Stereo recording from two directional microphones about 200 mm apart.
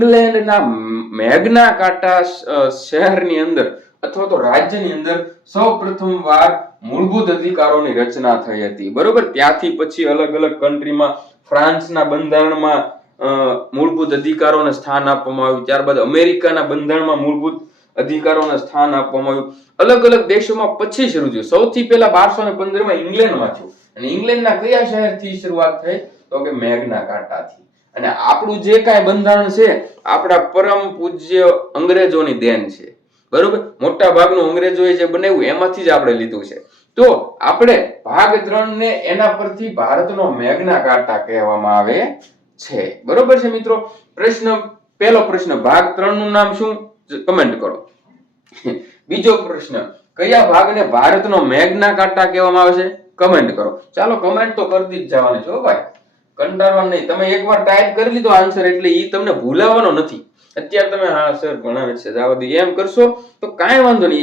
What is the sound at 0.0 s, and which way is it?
A man's voice, 15° right (ahead or behind).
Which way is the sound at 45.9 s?
5° right (ahead or behind).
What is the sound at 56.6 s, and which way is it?
Speech, 10° right (ahead or behind).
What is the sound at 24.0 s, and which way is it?
Speech, 15° right (ahead or behind).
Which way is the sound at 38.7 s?
20° right (ahead or behind).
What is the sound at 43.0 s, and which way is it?
A man's voice, 15° right (ahead or behind).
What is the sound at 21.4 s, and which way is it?
A man's voice, centre (ahead or behind).